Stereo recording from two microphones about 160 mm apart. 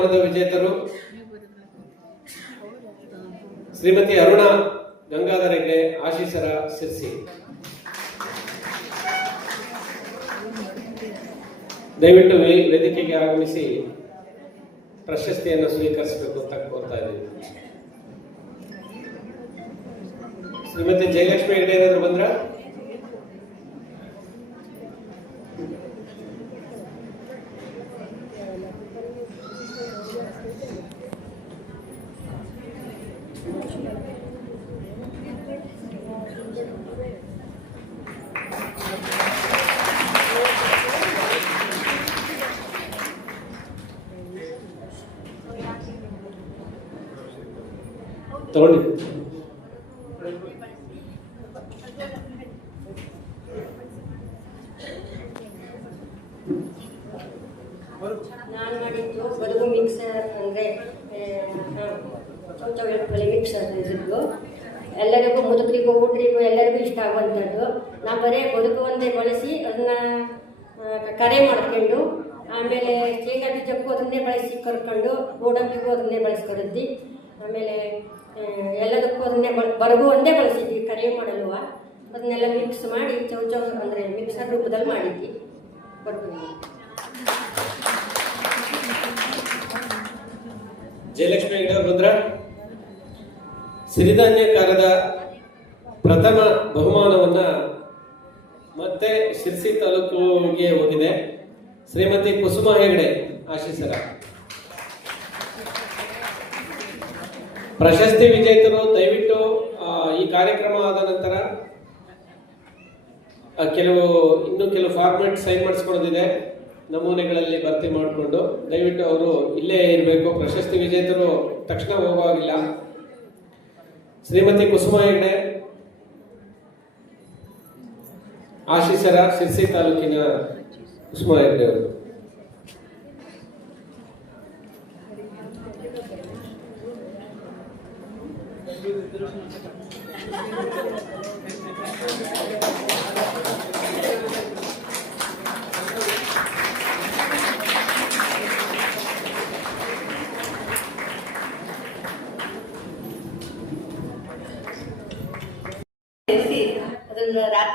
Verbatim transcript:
ವಿಜೇತರು ಶ್ರೀಮತಿ ಅರುಣಾ ಗಂಗಾಧರ ಹೆಗ್ಡೆ, ಆಶೀಸರ ಸಿರ್ಸಿ. ದಯವಿಟ್ಟು ವೇದಿಕೆಗೆ ಆಗಮಿಸಿ ಪ್ರಶಸ್ತಿಯನ್ನು ಸ್ವೀಕರಿಸಬೇಕು ಅಂತ ಕೋರ್ತಾ ಇದ್ದೀವಿ. ಶ್ರೀಮತಿ ಜಯಲಕ್ಷ್ಮಿ ಹೆಗ್ಡೆ ಏನಾದ್ರು ಬಂದ್ರ? ತಗೊಳ್ಳಿ. ನಾನು ಮಾಡಿದ್ದು ಬದುಕು ಮಿಕ್ಸರ್ ಅಂದರೆ ಚೌಚೌಳಿ ಮಿಕ್ಸರ್ ಇದ್ದಿದ್ದು ಎಲ್ಲರಿಗೂ ಮುದುಕರಿಗೂ ಹುಡುಗರಿಗೂ ಎಲ್ಲರಿಗೂ ಇಷ್ಟ ಆಗುವಂಥದ್ದು. ನಾವು ಬರೀ ಬದುಕು ಒಂದೇ ಬಳಸಿ ಅದನ್ನ ಕರೆ ಮಾಡ್ಕೊಂಡು ಆಮೇಲೆ ಶೇಂಗಾ ಬೀಜಕ್ಕೂ ಅದನ್ನೇ ಬಳಸಿ ಕರ್ಕೊಂಡು ಗೋಡಂಬಿಗೂ ಅದನ್ನೇ ಬಳಸ್ಕೊರದ್ದಿ ಆಮೇಲೆ ಎಲ್ಲದಕ್ಕೂ ಅದನ್ನೇ ಬರಗು ಒಂದೇ ಬಳಸಿದ್ವಿ ಕರೆ ಮಾಡಲ್ವ ಅದನ್ನೆಲ್ಲ ಮಿಕ್ಸ್ ಮಾಡಿ ಚೌಚೌ ಅಂದರೆ ಮಿಕ್ಸರ್ ರೂಪದಲ್ಲಿ ಮಾಡಿದ್ವಿ. ಬರ್ತೀವಿ. ಜಯಲಕ್ಷ್ಮಿ ಹೆಗ್ಡೆ ಬಂದ್ರ? ಸಿರಿಧಾನ್ಯಕಾರದ ಪ್ರಥಮ ಬಹುಮಾನವನ್ನ ಮತ್ತೆ ಶಿರ್ಸಿ ತಾಲೂಕಿಗೆ ಹೋಗಿದೆ. ಶ್ರೀಮತಿ ಕುಸುಮ ಹೆಗ್ಡೆ, ಆಶೀಸರ. ಪ್ರಶಸ್ತಿ ವಿಜೇತರು ದಯವಿಟ್ಟು ಈ ಕಾರ್ಯಕ್ರಮ ಆದ ನಂತರ ಕೆಲವು ಇನ್ನು ಕೆಲವು ಫಾರ್ಮೆಟ್ ಸೈನ್ ಮಾಡಿಸ್ಕೊಳ್ಳೋದಿದೆ, ನಮೂನೆಗಳಲ್ಲಿ ಭರ್ತಿ ಮಾಡಿಕೊಂಡು ದಯವಿಟ್ಟು ಅವರು ಇಲ್ಲೇ ಇರಬೇಕು. ಪ್ರಶಸ್ತಿ ವಿಜೇತರು ತಕ್ಷಣ ಹೋಗುವಾಗಿಲ್ಲ. ಶ್ರೀಮತಿ ಕುಸುಮ ಹೆಗ್ಡೆ, ಆಶೀಸರ, ಶಿರ್ಸಿ ತಾಲೂಕಿನ ಕುಸುಮ ಹೆಗ್ಡೆ ಅವರು. ಅದನ್ನ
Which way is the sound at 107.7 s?
40° left (ahead or behind).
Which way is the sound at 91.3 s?
40° left (ahead or behind).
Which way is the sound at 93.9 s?
35° left (ahead or behind).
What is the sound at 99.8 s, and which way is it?
A man's voice, 40° left (ahead or behind).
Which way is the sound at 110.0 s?
40° left (ahead or behind).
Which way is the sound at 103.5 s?
40° left (ahead or behind).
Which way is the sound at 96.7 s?
35° left (ahead or behind).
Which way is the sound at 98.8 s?
40° left (ahead or behind).